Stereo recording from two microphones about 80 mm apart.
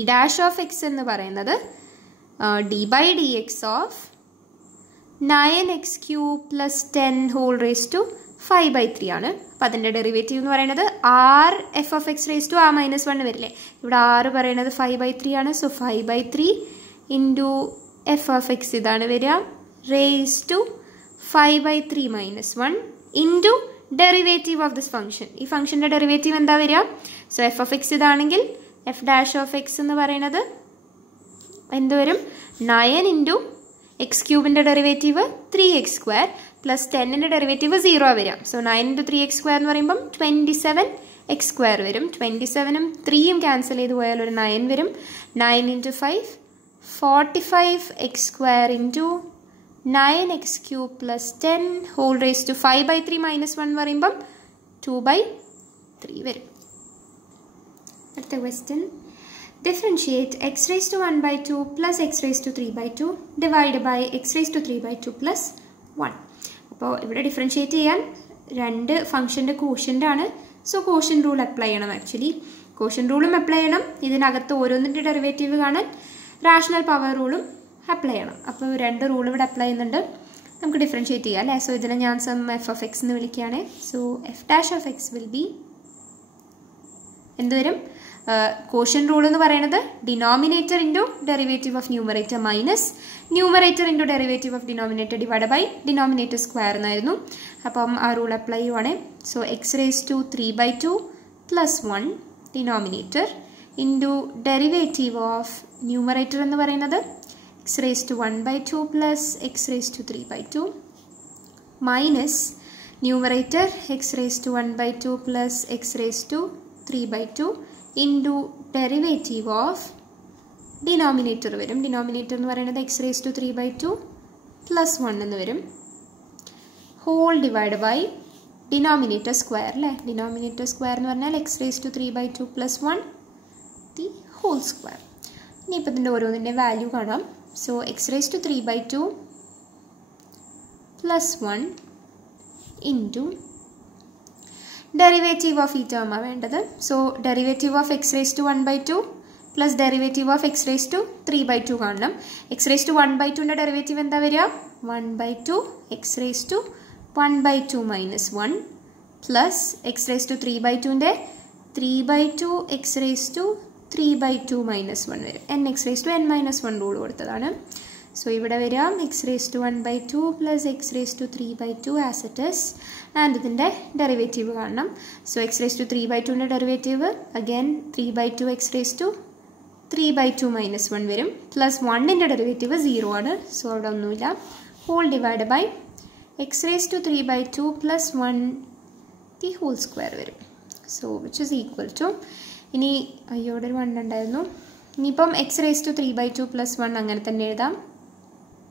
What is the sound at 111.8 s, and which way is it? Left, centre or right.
A woman's voice, right.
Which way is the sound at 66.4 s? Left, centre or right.
Right.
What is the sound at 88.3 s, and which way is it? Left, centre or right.
A woman's voice, right.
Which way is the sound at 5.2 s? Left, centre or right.
Right.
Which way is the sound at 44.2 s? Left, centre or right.
Right.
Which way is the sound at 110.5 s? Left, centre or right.
Right.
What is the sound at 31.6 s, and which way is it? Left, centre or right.
A child's voice, right.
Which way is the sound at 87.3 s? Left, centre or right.
Right.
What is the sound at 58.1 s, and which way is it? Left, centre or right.
A woman's voice, right.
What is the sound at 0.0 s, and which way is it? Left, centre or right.
A woman's voice, right.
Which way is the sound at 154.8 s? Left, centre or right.
Right.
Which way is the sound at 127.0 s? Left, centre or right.
Right.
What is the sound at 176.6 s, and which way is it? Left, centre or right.
Speech, right.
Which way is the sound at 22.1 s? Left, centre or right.
Right.